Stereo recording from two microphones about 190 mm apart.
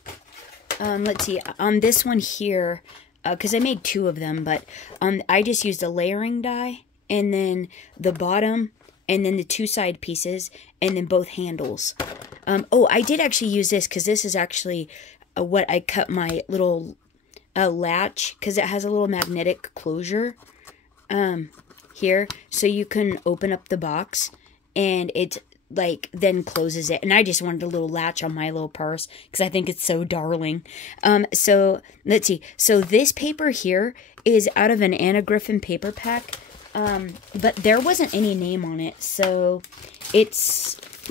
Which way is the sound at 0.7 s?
50° left (ahead or behind).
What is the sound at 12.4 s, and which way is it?
Speech, 45° left (ahead or behind).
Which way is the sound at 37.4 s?
50° left (ahead or behind).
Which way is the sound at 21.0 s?
40° left (ahead or behind).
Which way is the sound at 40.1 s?
35° left (ahead or behind).